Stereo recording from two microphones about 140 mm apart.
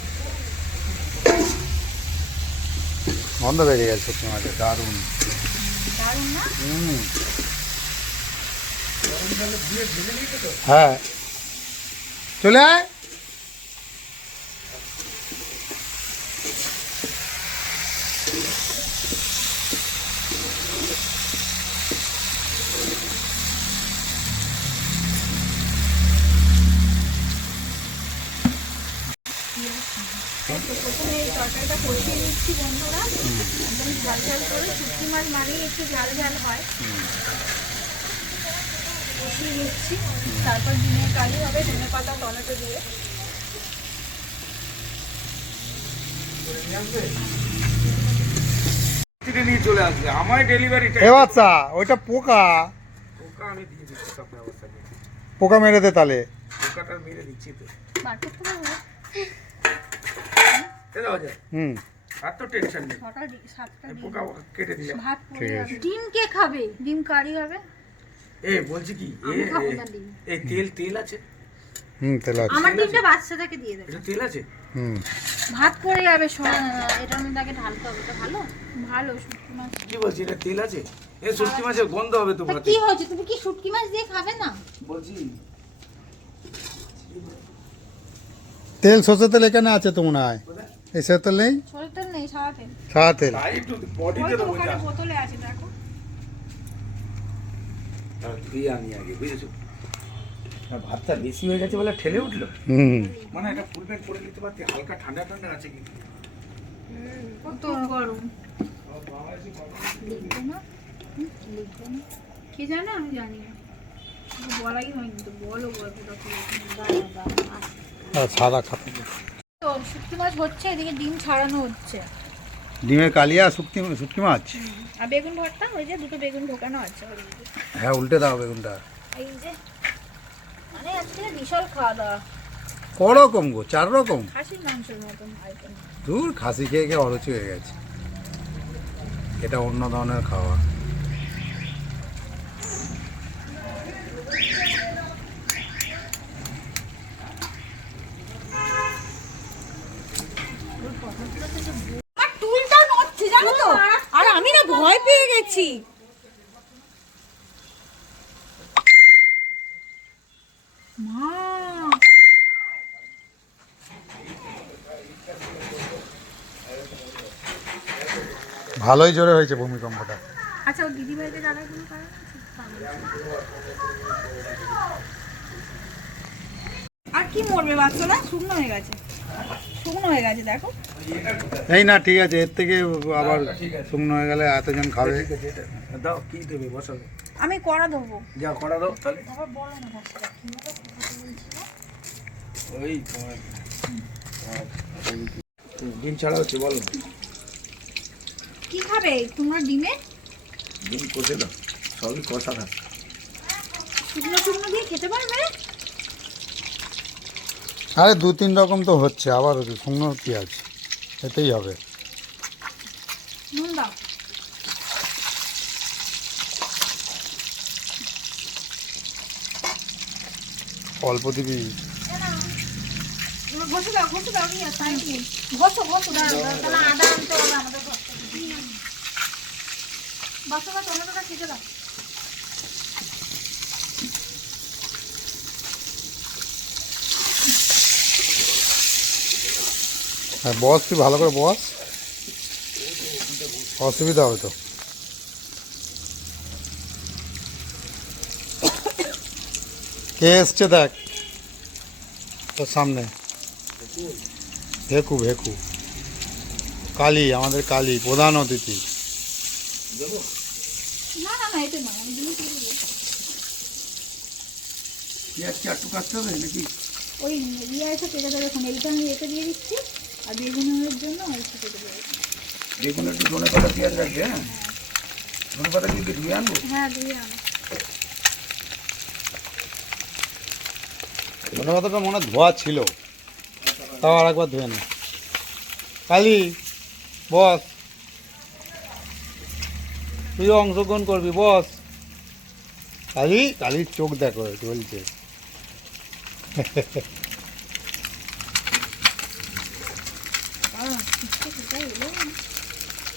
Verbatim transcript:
গন্ধ বেরিয়ে গেছে সত্যি মাছের, দারুণ দারুণ না? হুম হ্যাঁ চলে আয়। প্রথমে এই তরকারিটা কষিয়ে নিচ্ছি বন্ধুরা, একদম ঝাল ঝাল করে। শুটকি মাছ মানেই একটু ঝাল ঝাল হয়। কষিয়ে নিচ্ছি, তারপর ডিমের কালি হবে ধনে পাতা টমেটো দিয়ে। নিয়ে চলে আসবে আমার ডেলিভারিটা। এ বাচ্চা ওইটা পোকা, পোকা আমি দিয়ে দিচ্ছি আপনার অবস্থা নিয়ে। পোকা মেরে দে তাহলে। পোকাটা মেরে দিচ্ছি তো। বাটুক তো না। এ দাও যা। হুম আর তো টেনশন নেই। ছটা সাতটা ডিম পোকা কেটে দিলাম। ভাত পড়ে যাবে। ডিম কে খাবে? ডিম কারি হবে। এ বলছি কি এ এই তেল তেল আছে? হুম তেল আছে। আমার ডিমটা বাচ্চাটাকে দিয়ে দেব। এটা তেল আছে? হুম ভাত পড়ে যাবে সব। এটার মধ্যে আগে ঢালতে হবে। এটা ভালো ভালো শুটকি মাছ। কি বলছিস এটা তেল আছে? এই শুটকি মাছের গন্ধ হবে তো ভাতে। কি হচ্ছে? তুমি কি শুটকি মাছ দিয়ে খাবে না? বলছি তেল সরষের তেল এখানে আছে তো মনে হয়। এই সরষের তেল নেই? সরষের তেল নেই, সাদা তেল। সাদা তেল তাই একটু বডিতে দেবো। যা বোতলে আছে দেখো। আর তুই আনি আগে বুঝেছো? ভাতটা বেশি হয়ে গেছে বলে ঠেলে উঠলো। হুম মানে এটা ফুল প্যাক করে নিতে পারতে। হালকা ঠান্ডা ঠান্ডা আছে কিন্তু। হুম কত গরম। লিখবে না লিখবে না কি জানে? আমি জানি না, বলাই হয় কিন্তু। বলো গল্পটা কি? দাঁড়া দাঁড়া সাদা খাতে তো শুটকি মাছ হচ্ছে, এদিকে ডিম ছাড়ানো হচ্ছে। ডিমের কালিয়া শুটকি শুটকি মাছ আর বেগুন ভর্তা। ওই যে দুটো বেগুন ঢোকানো আছে। হ্যাঁ উল্টে দাও বেগুনটা। এই যে মানে আজকে বিশাল খাওয়া দাওয়া। ক রকম গো? চার রকম। খাসির মাংসের মতন আইটেম। দূর খাসি খেয়ে খেয়ে অরুচি হয়ে গেছে। এটা অন্য ধরনের খাওয়া। আর আমি না ভয় পেয়ে গেছি। মা ভালোই জোরে হয়েছে ভূমিকম্পটা। আচ্ছা ও দিদি ভাইকে জানার কোনো কারণ আছে? আর কি মরবে বাচ্চা না, শুকনো হয়ে গেছে, শুকনো হয়ে গেছে দেখো। এই না ঠিক আছে, এর থেকে আবার শুকনো হয়ে গেলে এতজন খাবে। দাও কি দেবে বসাবে? আমি কড়া দেবো। যা কড়া দাও তাহলে। আবার বলো না বাচ্চাটা কিভাবে কথা বলছিল। ওই তোমার ডিম ছাড়া হচ্ছে বলো। কি খাবে তোমরা ডিমে? ডিম কষে দাও, সবই কষা থাক। শুকনো শুকনো দিয়ে খেতে পারবে? আরে দু তিন রকম তো হচ্ছে, আবার শুকনো কি আছে, এতেই হবে। নুন দাও। অল্প দিবি। ঘষে দাও ঘষে দাও নিয়ে তাই কি ঘষো ঘষো দাও তাহলে আদা আনতে হবে আমাদের ঘর থেকে। বাসা বাসা টমেটোটা কেটে দাও। হ্যাঁ বস, তুই ভালো করে বস, অসুবিধা হবে তো। কে এসছে দেখ তোর সামনে? ভেকু ভেকু কালী, আমাদের কালী প্রধান অতিথি। ওই ইয়ে এসে কেটে দেবে, এইটা আমি এতে দিয়ে দিচ্ছি আর বেগুনের জন্য এসে কেটে দেবে। বেগুন একটু ধনে পাতা পেঁয়াজ রাখবে। হ্যাঁ ধনে পাতা কি ধুয়ে আনবো? হ্যাঁ ধুয়ে আনো। ধনে পাতাটা মনে ধোয়া ছিল, তাও আর একবার ধুয়ে নে। কালী বস, তুই অংশগ্রহণ করবি বস। কালী কালীর চোখ দেখো বলছে।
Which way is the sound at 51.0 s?
10° left (ahead or behind).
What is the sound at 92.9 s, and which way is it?
A man's voice, 10° left (ahead or behind).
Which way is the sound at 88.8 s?
25° left (ahead or behind).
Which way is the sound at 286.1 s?
Centre (ahead or behind).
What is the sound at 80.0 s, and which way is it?
A man's voice, 25° left (ahead or behind).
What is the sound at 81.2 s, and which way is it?
A man's voice, 5° left (ahead or behind).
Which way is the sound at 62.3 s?
5° right (ahead or behind).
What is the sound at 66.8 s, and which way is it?
A woman's voice, 80° right.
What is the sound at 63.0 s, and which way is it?
Speech, 90° right.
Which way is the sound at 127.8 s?
10° left (ahead or behind).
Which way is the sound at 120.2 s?
35° right (ahead or behind).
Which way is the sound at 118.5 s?
35° left (ahead or behind).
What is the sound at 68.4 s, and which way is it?
A man's voice, 5° right (ahead or behind).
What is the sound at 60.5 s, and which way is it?
Dishes, 5° right (ahead or behind).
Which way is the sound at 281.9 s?
Centre (ahead or behind).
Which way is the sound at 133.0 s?
5° left (ahead or behind).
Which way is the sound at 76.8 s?
Centre (ahead or behind).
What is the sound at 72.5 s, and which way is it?
Speech, 15° right (ahead or behind).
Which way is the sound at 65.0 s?
90° right.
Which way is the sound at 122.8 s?
5° left (ahead or behind).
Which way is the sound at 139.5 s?
10° left (ahead or behind).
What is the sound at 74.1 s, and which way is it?
Speech, centre (ahead or behind).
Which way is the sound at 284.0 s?
Centre (ahead or behind).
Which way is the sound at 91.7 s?
20° right (ahead or behind).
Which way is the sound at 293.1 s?
Centre (ahead or behind).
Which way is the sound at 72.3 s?
10° left (ahead or behind).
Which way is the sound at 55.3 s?
25° left (ahead or behind).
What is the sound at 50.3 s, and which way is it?
A man's voice, 10° right (ahead or behind).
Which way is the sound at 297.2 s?
50° right (ahead or behind).